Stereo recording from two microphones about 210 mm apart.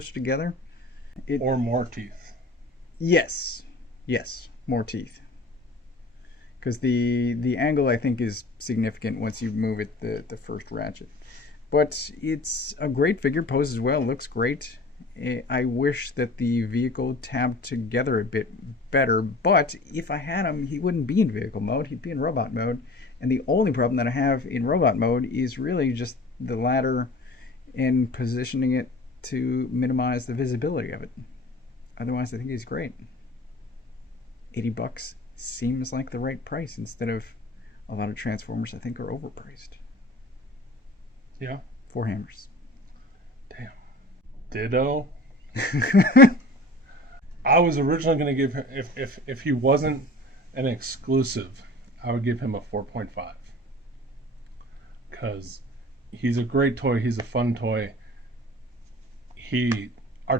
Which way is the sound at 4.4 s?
50° left (ahead or behind).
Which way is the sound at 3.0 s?
50° left (ahead or behind).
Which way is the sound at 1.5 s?
45° right (ahead or behind).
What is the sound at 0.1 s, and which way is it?
Speech, 50° left (ahead or behind).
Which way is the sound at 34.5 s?
50° left (ahead or behind).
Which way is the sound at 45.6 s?
50° left (ahead or behind).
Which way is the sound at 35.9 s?
50° left (ahead or behind).